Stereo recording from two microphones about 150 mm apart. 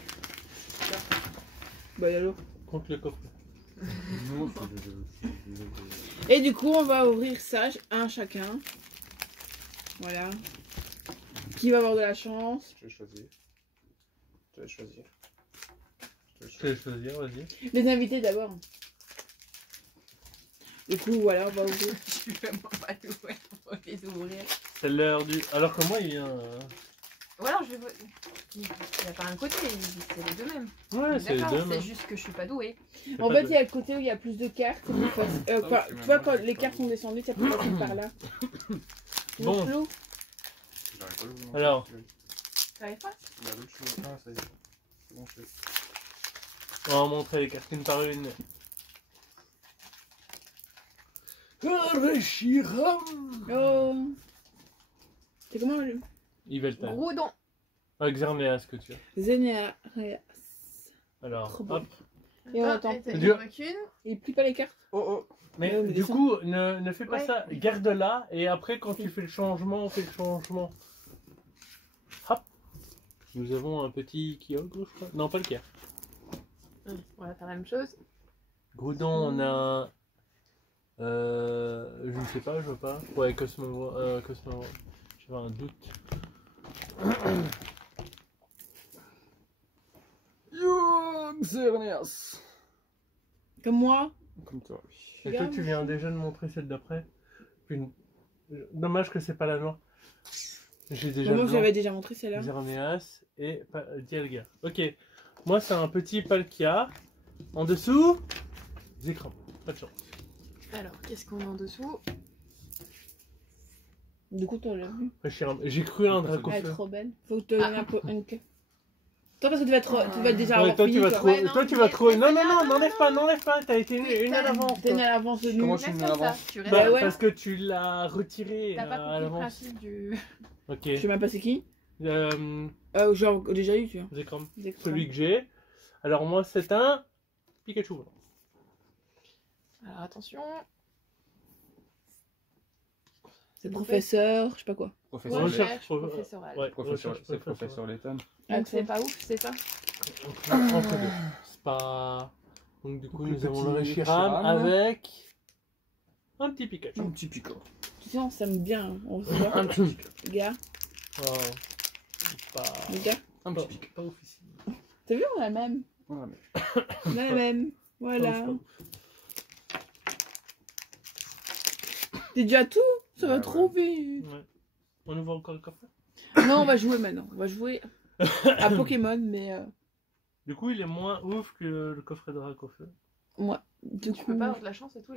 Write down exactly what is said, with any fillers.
Bah alors. Contre le coffre. Non, et du coup, on va ouvrir ça, un chacun. Voilà. Qui va avoir de la chance? Je vais choisir. Je vais choisir. Je vais choisir, vas-y. Les invités d'abord. Du coup, voilà, on va ouvrir. Je suis vraiment pas ouvert, on va les ouvrir. C'est l'heure du. Alors, comment il vient euh... Ou alors, je vais. Il n'y a pas un côté, c'est les deux mêmes. Ouais, c'est les deux. C'est juste que je suis pas douée. En fait, il y a le côté où il y a plus de cartes. Euh, ah, tu vois, quand les cartes sont descendues, ça peut passer par là. Bon. Flou. Alors. Ça arrive pas? Il y a l'autre chose. Ah, ça y est. C'est bon, je sais. On va montrer les cartes une par une. Oh. C'est comment le... Yveltal. Groudon. Xerneas que tu as. Xerneas. Alors, hop. Et on attend. Il plie pas les cartes. Oh oh. Mais ouais, du coup, ne, ne fais pas ouais. ça. Garde-la et après, quand tu fais le changement, on fait le changement. Hop. Nous avons un petit Kyogre, je crois. Non, pas le Kyogre. On va faire la même chose. Groudon, on a. Euh, je ne sais pas, je vois pas. Ouais, Cosmo. Euh, Cosmo. J'avais un doute. Yo, Xerneas. Comme moi. Comme toi, oui. Et toi, tu viens déjà de montrer celle d'après. Une... Dommage que c'est pas la noire. J'ai déjà. Moi, j'avais déjà montré celle-là. Xerneas et Dialga. Ok. Moi, c'est un petit Palkia. En dessous, des écrans. Pas de chance. Alors, qu'est-ce qu'on a en dessous? Du coup, t'en l'as vu. J'ai cru à un Dracofeu. Elle est trop belle. Faut que tu donnes un peu une queue. Toi, parce que tu vas, trop, tu vas déjà avoir fini. Toi, tu vas trop. Ouais, non, toi, tu vas trop. Non, non, non, n'enlève pas, n'enlève pas. T'as été une, une à l'avance. T'es une à l'avance de nous. Comment je suis une à l'avance? Bah, ouais. Parce que tu l'as retiré à l'avance. T'as pas compris le principe du. Ok. Je sais même pas c'est qui. Euh. Euh, genre, déjà eu, tu vois. Zekrom. Celui que j'ai. Alors, moi, c'est un Pikachu. Alors, attention. C'est professeur, je sais pas quoi. Professeur, ouais, cherche, professeur, ouais, professeur, c'est professeur Letton. Donc c'est pas ouf, c'est ça. Entre deux. C'est pas. Donc du coup nous avons le Reshiram avec un petit Pikachu. Un petit Pikachu. Tu sais, on s'aime bien. On se voit. Un petit Pikachu. Gars. Oh. Pas. Le gars. Un petit Pikachu. Pas officiel. T'as vu, on a la même. On a la même. On a la même. Voilà. T'es déjà tout? Ça va ouais, trop ouais. vite. Ouais. On ouvre encore le coffre? Non, on va jouer maintenant. On va jouer à Pokémon, mais... Euh... Du coup, il est moins ouf que le coffret de Dracofeu. Ouais. Du coup, tu peux pas avoir de la chance et tout.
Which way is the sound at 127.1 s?
25° left (ahead or behind).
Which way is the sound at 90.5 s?
25° right (ahead or behind).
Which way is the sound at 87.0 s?
25° left (ahead or behind).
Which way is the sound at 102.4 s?
30° left (ahead or behind).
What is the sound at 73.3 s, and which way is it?
Speech, 30° left (ahead or behind).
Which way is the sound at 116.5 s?
55° right (ahead or behind).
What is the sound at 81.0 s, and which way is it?
Speech, 35° left (ahead or behind).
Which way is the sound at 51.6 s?
40° left (ahead or behind).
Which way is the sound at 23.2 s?
Centre (ahead or behind).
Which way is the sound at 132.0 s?
35° left (ahead or behind).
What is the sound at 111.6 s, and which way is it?
Speech, 5° left (ahead or behind).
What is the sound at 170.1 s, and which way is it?
Crumpling, 60° left (ahead or behind).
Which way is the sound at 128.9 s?
30° left (ahead or behind).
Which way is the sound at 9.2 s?
Centre (ahead or behind).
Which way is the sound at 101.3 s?
50° right (ahead or behind).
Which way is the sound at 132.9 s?
55° right (ahead or behind).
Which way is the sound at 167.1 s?
55° right (ahead or behind).